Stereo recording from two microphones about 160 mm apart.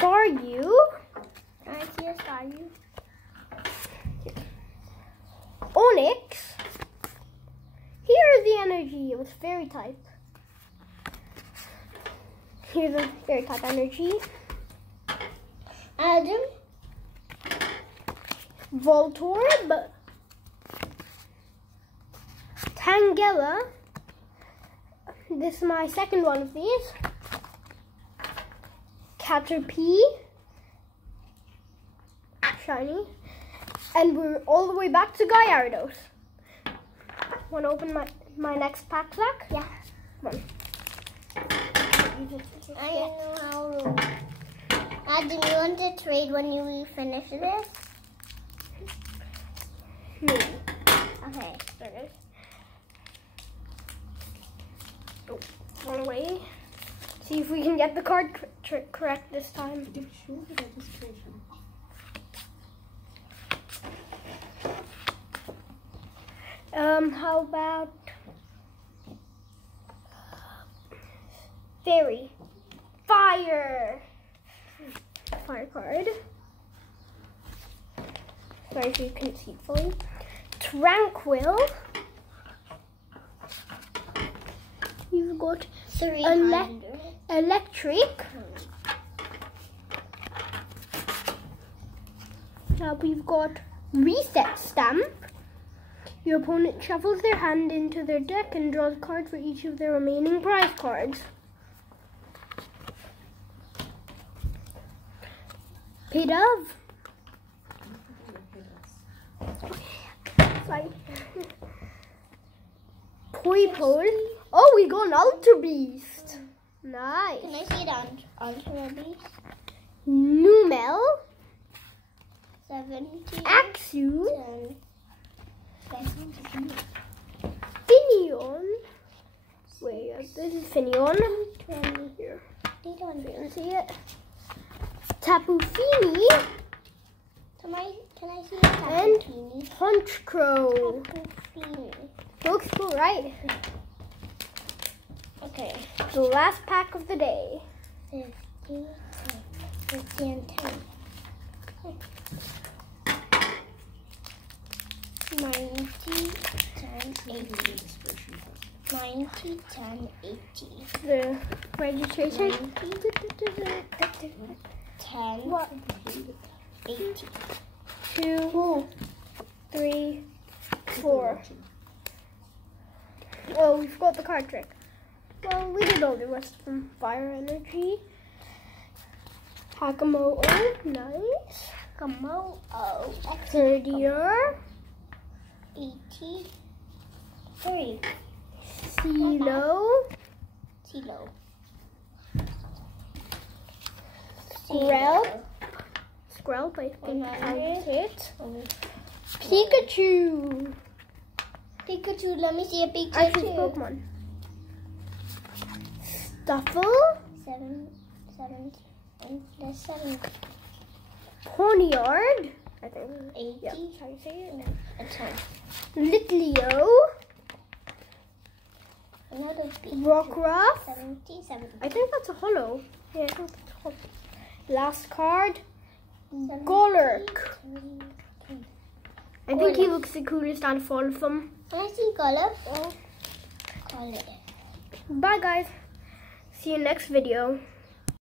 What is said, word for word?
Star U. Can I see a Star U? Onyx. Here's the energy. It was fairy type. Here's a fairy type energy. Adam. Voltorb. Tangela. This is my second one of these. Caterpie. Shiny. And we're all the way back to Gyarados. Want to open my, my next pack, Zach? Yeah. Come on. I don't know how. Uh, do you want to trade when you finish this? Maybe. Okay. There oh, run away. See if we can get the card correct this time. Did you show the registration? Um, how about Fairy? Fire! Fire card. Sorry if you couldn't see it fully. Tranquil. You've got ele electric. Now we've got Reset Stamp. Your opponent shuffles their hand into their deck and draws a card for each of their remaining prize cards. Pidove. Sorry. Poipole. Oh, we got an Ultra Beast. Nice. Can I see the Ultra Beast? Numel. Seventeen. Axew. Finneon. Wait, this is Finneon. twenty here. You can see it. Tapu Fini. Can I, can I see a Tapu Fini? And Honchkrow. Tapu Fini. Looks cool, right? Okay. The last pack of the day. fifty, fifty and ten. ninety, ten, eighty. ninety, ten, eighty. The registration? ninety, ten, what? eighty. Two, three, four. Oh, we forgot the card trick. Well, we did all the rest from Fire Energy. Hakamo'o, nice. Hakamo'o. Herdier. eighty-three. Silo. Silo. Skrelp. Skrelp, I think that's it. Pikachu. Pikachu, let me see a Pikachu. Actually, Pokemon. Stuffle. Seven, seven, and there's seven. Ponyard. I think. Eighty. Yep. How you say it? A ten. Litleo. Another Pikachu. Rockruff. Seventy, seventy. I think that's a holo. Yeah, I think that's a holo. Last card. Golurk. I think he looks the coolest out of all of them. Can I see Golurk? Oh. Golurk. Bye guys. See you next video.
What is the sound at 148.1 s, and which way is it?
A child's voice, 35° right (ahead or behind).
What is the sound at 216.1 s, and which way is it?
A child's voice, 25° left (ahead or behind).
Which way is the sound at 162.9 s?
10° left (ahead or behind).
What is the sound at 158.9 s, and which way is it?
A woman's voice, 30° right (ahead or behind).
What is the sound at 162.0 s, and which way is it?
Speech, 20° left (ahead or behind).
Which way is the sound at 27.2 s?
20° left (ahead or behind).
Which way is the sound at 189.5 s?
15° left (ahead or behind).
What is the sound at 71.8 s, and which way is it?
A child's voice, 15° left (ahead or behind).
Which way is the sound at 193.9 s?
30° right (ahead or behind).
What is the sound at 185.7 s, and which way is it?
A child's voice, 30° right (ahead or behind).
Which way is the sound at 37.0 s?
15° left (ahead or behind).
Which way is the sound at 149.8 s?
5° left (ahead or behind).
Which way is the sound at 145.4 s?
35° right (ahead or behind).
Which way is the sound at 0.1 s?
15° left (ahead or behind).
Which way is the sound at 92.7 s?
15° left (ahead or behind).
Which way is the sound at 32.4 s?
10° left (ahead or behind).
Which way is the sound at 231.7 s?
20° right (ahead or behind).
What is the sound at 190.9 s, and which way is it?
A woman's voice, 30° right (ahead or behind).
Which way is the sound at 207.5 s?
35° right (ahead or behind).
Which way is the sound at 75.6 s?
20° left (ahead or behind).